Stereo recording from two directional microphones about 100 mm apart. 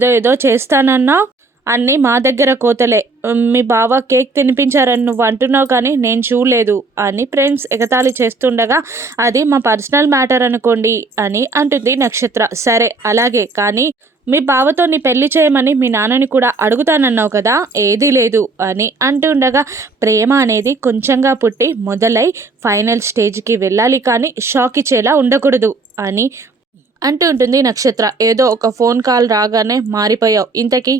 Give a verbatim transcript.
ఏదో చేస్తానన్నావు, అన్నీ మా దగ్గర కోతలే. మీ బావ కేక్ తినిపించారని నువ్వు అంటున్నావు కానీ నేను చూడలేదు అని ప్రిన్స్ ఎగతాళి చేస్తుండగా, అది మా పర్సనల్ మ్యాటర్ అనుకోండి అని అంటుంది నక్షత్ర. సరే అలాగే, కానీ మీ బావతో నీ పెళ్లి చేయమని మీ నాన్నని కూడా అడుగుతానన్నావు కదా, ఏదీ లేదు అని అంటుండగా, ప్రేమ అనేది కొంచెంగా పుట్టి మొదలై ఫైనల్ స్టేజ్కి వెళ్ళాలి కానీ షాక్ ఇచ్చేలా ఉండకూడదు అని అంటూ ఉంటుంది నక్షత్ర. ఏదో ఒక ఫోన్ కాల్ రాగానే మారిపోయావు, ఇంతకీ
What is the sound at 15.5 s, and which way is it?
Speech, 25° right (ahead or behind).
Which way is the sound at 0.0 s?
25° right (ahead or behind).